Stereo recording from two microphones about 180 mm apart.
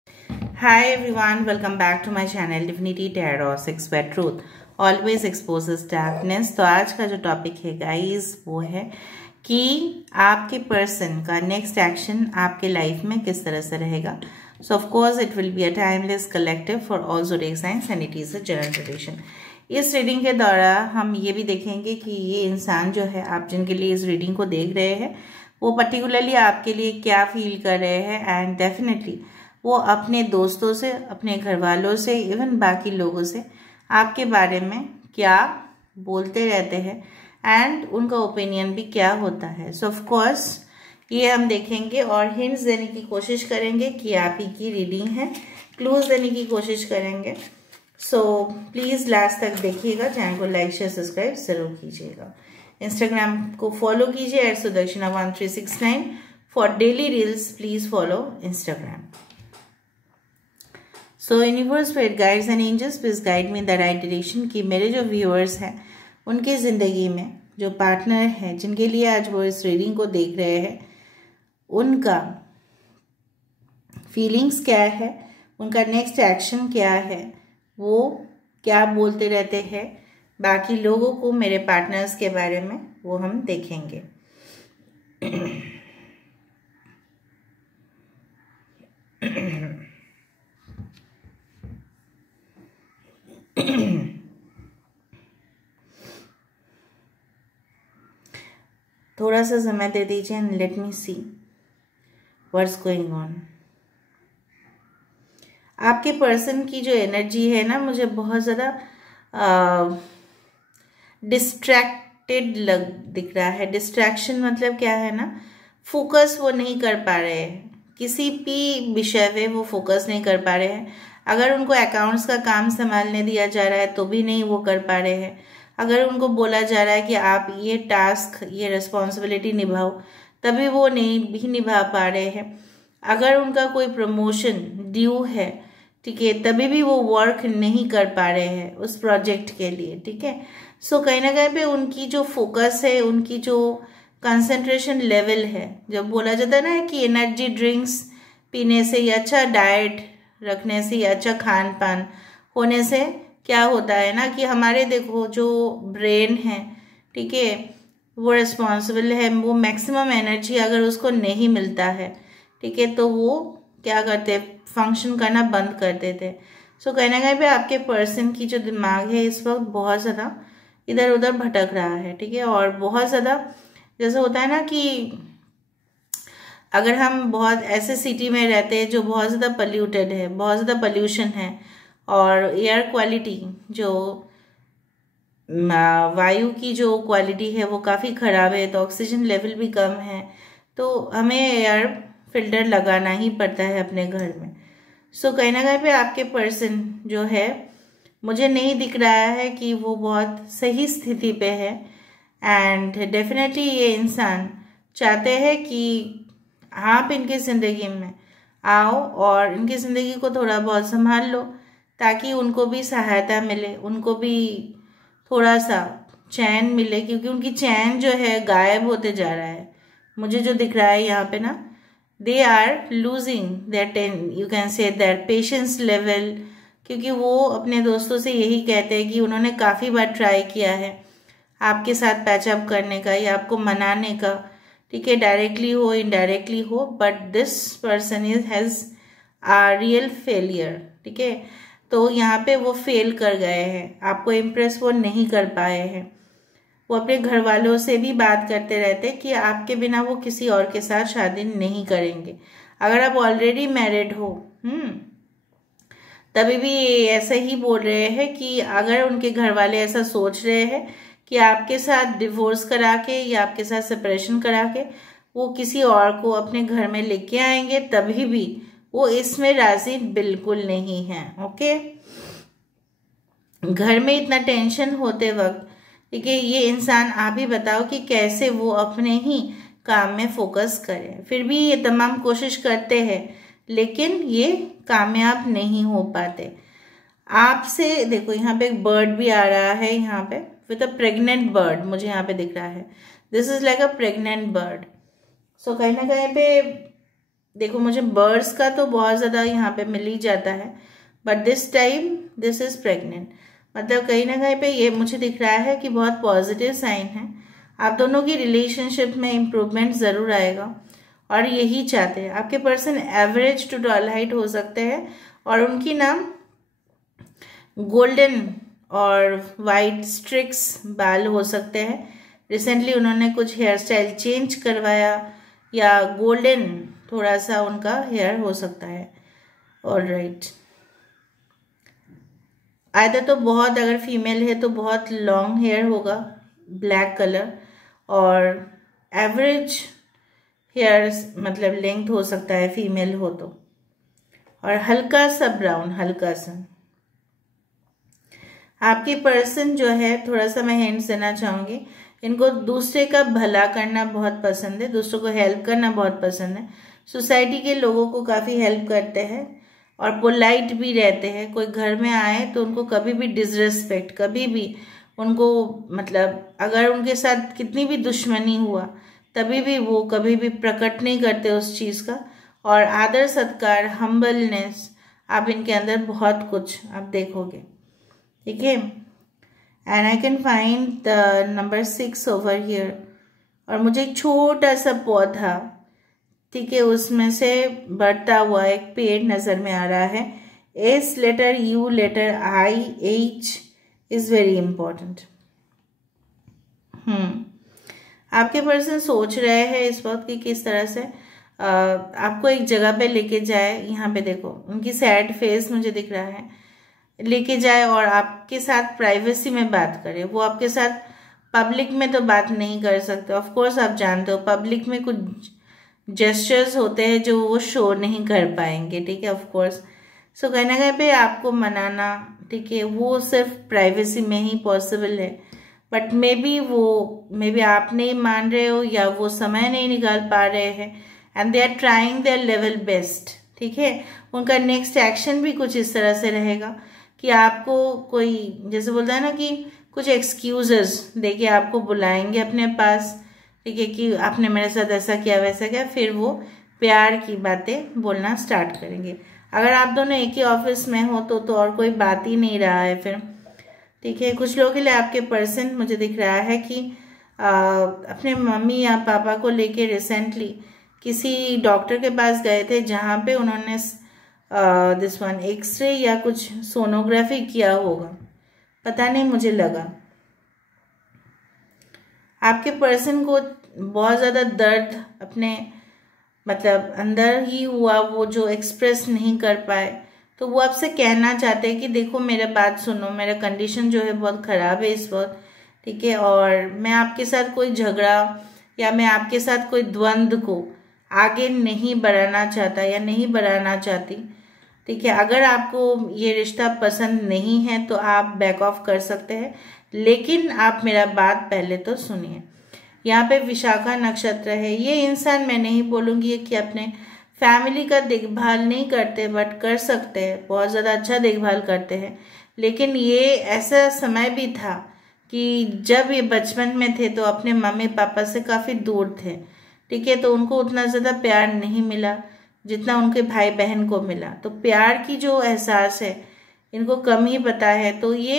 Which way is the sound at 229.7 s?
Centre (ahead or behind).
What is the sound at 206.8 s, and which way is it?
A woman's voice, 5° right (ahead or behind).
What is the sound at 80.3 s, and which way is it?
A woman's voice, centre (ahead or behind).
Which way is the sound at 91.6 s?
5° right (ahead or behind).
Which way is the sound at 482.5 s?
Centre (ahead or behind).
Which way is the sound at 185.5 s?
5° left (ahead or behind).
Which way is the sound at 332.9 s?
5° right (ahead or behind).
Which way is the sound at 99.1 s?
15° right (ahead or behind).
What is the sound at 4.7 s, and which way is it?
A woman's voice, centre (ahead or behind).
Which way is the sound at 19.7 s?
10° right (ahead or behind).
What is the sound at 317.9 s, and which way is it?
A woman's voice, centre (ahead or behind).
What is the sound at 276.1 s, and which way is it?
A woman's voice, 5° right (ahead or behind).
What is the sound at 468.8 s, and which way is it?
A woman's voice, 10° right (ahead or behind).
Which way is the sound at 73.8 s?
20° right (ahead or behind).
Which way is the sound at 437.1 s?
5° right (ahead or behind).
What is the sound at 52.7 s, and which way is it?
A woman's voice, 5° right (ahead or behind).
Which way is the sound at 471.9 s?
10° right (ahead or behind).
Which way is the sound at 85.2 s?
5° left (ahead or behind).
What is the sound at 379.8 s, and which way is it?
A woman's voice, 15° right (ahead or behind).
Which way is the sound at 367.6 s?
5° right (ahead or behind).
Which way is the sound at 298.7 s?
10° right (ahead or behind).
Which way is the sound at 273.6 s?
5° right (ahead or behind).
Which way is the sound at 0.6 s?
10° right (ahead or behind).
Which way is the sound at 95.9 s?
15° right (ahead or behind).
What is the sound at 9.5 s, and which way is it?
A woman's voice, 10° right (ahead or behind).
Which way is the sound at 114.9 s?
Centre (ahead or behind).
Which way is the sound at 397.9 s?
15° right (ahead or behind).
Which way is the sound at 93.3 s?
10° left (ahead or behind).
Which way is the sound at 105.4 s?
15° right (ahead or behind).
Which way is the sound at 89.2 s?
5° left (ahead or behind).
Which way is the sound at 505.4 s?
Centre (ahead or behind).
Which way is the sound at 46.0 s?
10° right (ahead or behind).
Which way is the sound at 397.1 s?
25° right (ahead or behind).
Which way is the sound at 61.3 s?
10° right (ahead or behind).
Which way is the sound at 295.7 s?
20° right (ahead or behind).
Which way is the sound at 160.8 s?
Centre (ahead or behind).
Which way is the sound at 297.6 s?
5° right (ahead or behind).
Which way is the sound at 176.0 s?
Centre (ahead or behind).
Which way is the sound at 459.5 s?
5° right (ahead or behind).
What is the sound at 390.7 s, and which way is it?
A woman's voice, 15° right (ahead or behind).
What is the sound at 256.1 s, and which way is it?
A woman's voice, 5° right (ahead or behind).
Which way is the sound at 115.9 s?
Centre (ahead or behind).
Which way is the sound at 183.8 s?
Centre (ahead or behind).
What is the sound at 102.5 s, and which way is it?
A woman's voice, 10° right (ahead or behind).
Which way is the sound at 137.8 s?
5° right (ahead or behind).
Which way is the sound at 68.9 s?
20° right (ahead or behind).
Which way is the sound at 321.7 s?
5° right (ahead or behind).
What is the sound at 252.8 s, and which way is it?
A woman's voice, centre (ahead or behind).